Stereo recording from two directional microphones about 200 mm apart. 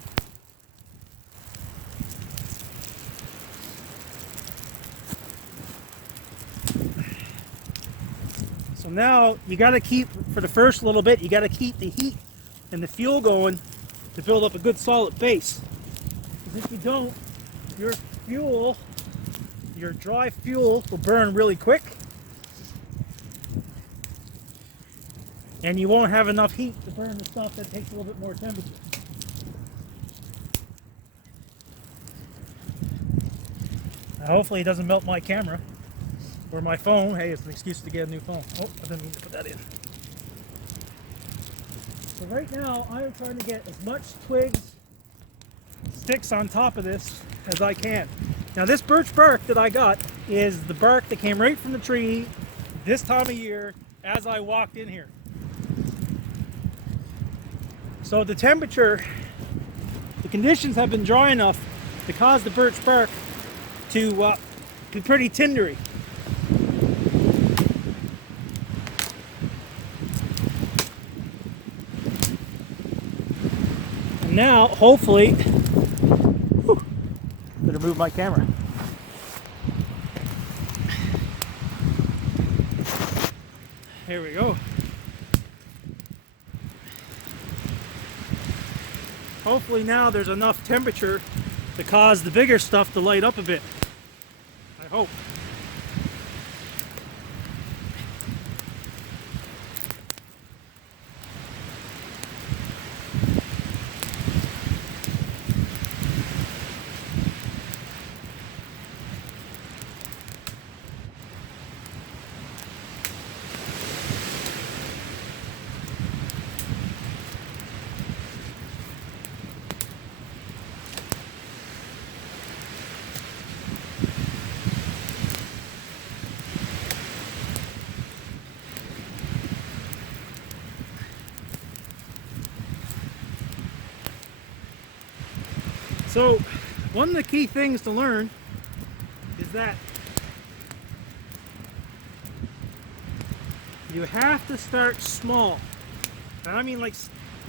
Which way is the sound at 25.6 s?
55° right (ahead or behind).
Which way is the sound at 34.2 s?
45° right (ahead or behind).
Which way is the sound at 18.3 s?
50° right (ahead or behind).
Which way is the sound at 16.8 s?
55° right (ahead or behind).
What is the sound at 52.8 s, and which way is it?
Speech, 40° right (ahead or behind).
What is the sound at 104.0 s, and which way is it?
Rustling leaves, 30° right (ahead or behind).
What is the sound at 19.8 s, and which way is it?
Speech, 50° right (ahead or behind).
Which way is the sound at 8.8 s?
45° right (ahead or behind).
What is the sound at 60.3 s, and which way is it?
Speech, 30° right (ahead or behind).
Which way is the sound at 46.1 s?
45° right (ahead or behind).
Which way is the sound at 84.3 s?
50° right (ahead or behind).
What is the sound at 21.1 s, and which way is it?
Speech, 55° right (ahead or behind).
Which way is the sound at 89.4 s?
65° right (ahead or behind).